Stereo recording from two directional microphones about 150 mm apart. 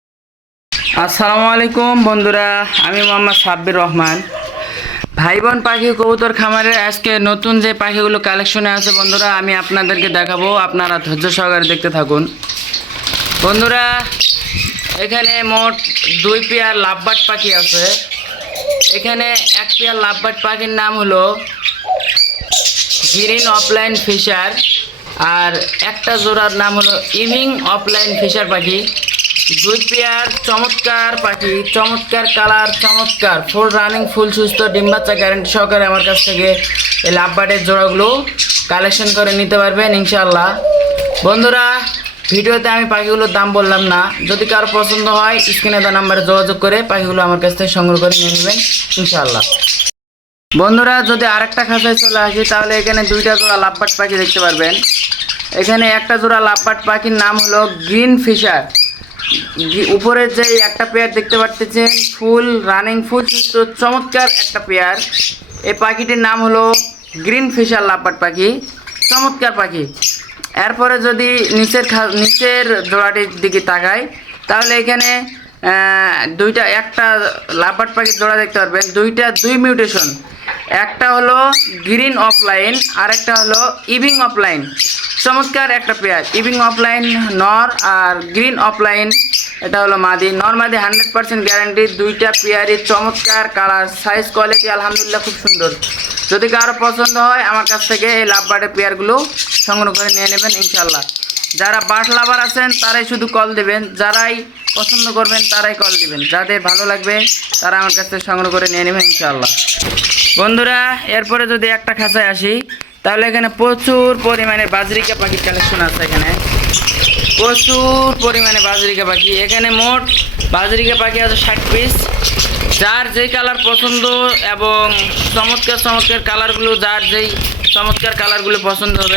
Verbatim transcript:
আসসালামু আলাইকুম বন্ধুরা, আমি মোহাম্মদ সাব্বির রহমান। ভাই বোন পাখি কবুতর খামারের আজকে নতুন যে পাখিগুলো কালেকশনে আছে বন্ধুরা, আমি আপনাদেরকে দেখাবো। আপনারা ধৈর্য সহকারে দেখতে থাকুন বন্ধুরা। এখানে মোট দুই পেয়ার লাভবার্ড পাখি আছে। এখানে এক পেয়ার লাভবার্ড পাখির নাম হলো গ্রিন অফলাইন ফিশার, আর একটা জোড়ার নাম হলো ইভিং অফলাইন ফিশার পাখি। দুই পেয়ার চমৎকার পাখি, চমৎকার কালার, চমৎকার ফুল রানিং, ফুল সুস্থ, ডিম বাচ্চা গ্যারান্টি সহকারে আমার কাছ থেকে এই লাভবার্ডের জোড়াগুলো কালেকশন করে নিতে পারবেন ইনশাআল্লাহ। বন্ধুরা, ভিডিওতে আমি পাখিগুলোর দাম বললাম না। যদি কারো পছন্দ হয় স্ক্রিনে দেওয়া নাম্বারে যোগাযোগ করে পাখিগুলো আমার কাছ থেকে সংগ্রহ করে নিয়ে নেবেন ইনশাআল্লাহ। বন্ধুরা, যদি আরেকটা খাঁচায় চলে আসি তাহলে এখানে দুইটা জোড়া লাভবার্ড পাখি দেখতে পারবেন। এখানে একটা জোড়া লাভবার্ড পাখির নাম হলো গ্রিন ফিশার। উপরের যে একটা পেয়ার দেখতে পাচ্ছেন ফুল রানিং, ফুল সুস্থ, চমৎকার একটা পেয়ার। এই পাখিটির নাম হলো গ্রিন ফিশার লাভবার্ড পাখি, চমৎকার পাখি। এরপরে যদি নিচের নিচের জোড়াটির দিকে তাকাই তাহলে এখানে দুইটা একটা লাভবার্ড পাখির জোড়া দেখতে পারবেন। দুইটা দুই মিউটেশন, একটা হলো গ্রিন অফলাইন আর একটা হলো ইভিং অফলাইন। চমৎকার একটা পেয়ার। ইভিং অফলাইন নর আর গ্রিন অফলাইন এটা হলো মাদি। নর মাদি হান্ড্রেড পার্সেন্ট গ্যারান্টি। দুইটা পেয়ারই চমৎকার কালার, সাইজ, কোয়ালিটি আলহামদুলিল্লাহ খুব সুন্দর। যদি কারো পছন্দ হয় আমার কাছ থেকে এই লাভবার্ডের পেয়ারগুলো সংগ্রহ করে নিয়ে নেবেন ইনশাআল্লাহ। যারা বার্ড লাভার আছেন তারাই শুধু কল দেবেন, যারাই পছন্দ করবেন তারাই কল দিবেন। যাদের ভালো লাগবে তারা আমার কাছ থেকে সংগ্রহ করে নিয়ে নেবেন ইনশাআল্লাহ। বন্ধুরা, এরপরে যদি একটা খাঁচায় আসি তাহলে এখানে প্রচুর পরিমাণে বাজরিকা পাখির কালেকশন আছে। এখানে প্রচুর পরিমাণে বাজরিকা পাখি। এখানে মোট বাজরিকা পাখি আছে ষাট পিস। যার যেই কালার পছন্দ এবং চমৎকার চমৎকার কালারগুলো, যার যেই চমৎকার কালারগুলো পছন্দ হবে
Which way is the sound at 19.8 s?
20° right (ahead or behind).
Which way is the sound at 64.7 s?
Centre (ahead or behind).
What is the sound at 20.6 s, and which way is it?
A man's voice, 5° right (ahead or behind).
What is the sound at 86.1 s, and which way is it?
Speech, 5° left (ahead or behind).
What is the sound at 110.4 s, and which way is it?
Speech, 5° left (ahead or behind).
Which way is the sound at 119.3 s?
35° left (ahead or behind).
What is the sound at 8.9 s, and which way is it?
Speech, 15° right (ahead or behind).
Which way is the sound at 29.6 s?
15° right (ahead or behind).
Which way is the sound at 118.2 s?
20° left (ahead or behind).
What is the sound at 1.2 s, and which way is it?
A man's voice, 20° left (ahead or behind).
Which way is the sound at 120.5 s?
40° left (ahead or behind).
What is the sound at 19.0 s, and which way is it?
Speech, 25° right (ahead or behind).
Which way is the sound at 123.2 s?
35° left (ahead or behind).